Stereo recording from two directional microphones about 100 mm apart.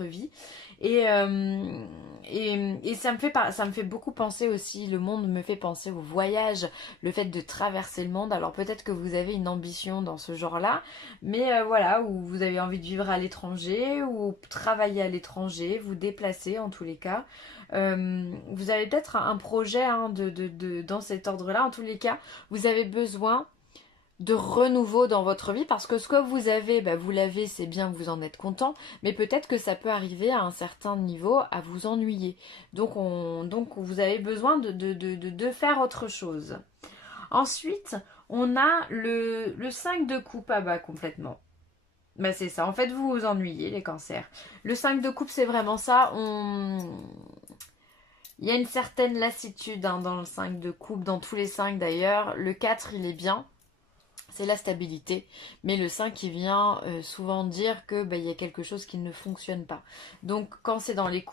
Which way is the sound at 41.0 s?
30° left (ahead or behind).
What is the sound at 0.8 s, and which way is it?
Speech, 45° left (ahead or behind).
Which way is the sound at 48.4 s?
40° left (ahead or behind).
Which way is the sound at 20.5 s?
35° left (ahead or behind).